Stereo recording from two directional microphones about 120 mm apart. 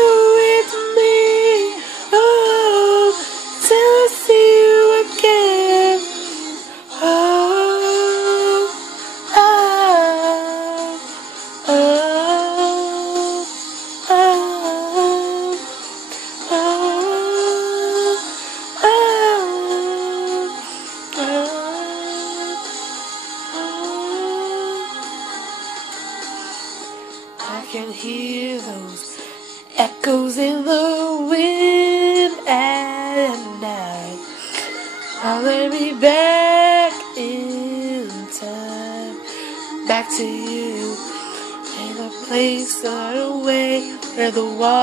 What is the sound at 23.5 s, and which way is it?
Music, 45° right (ahead or behind).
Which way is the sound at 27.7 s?
15° left (ahead or behind).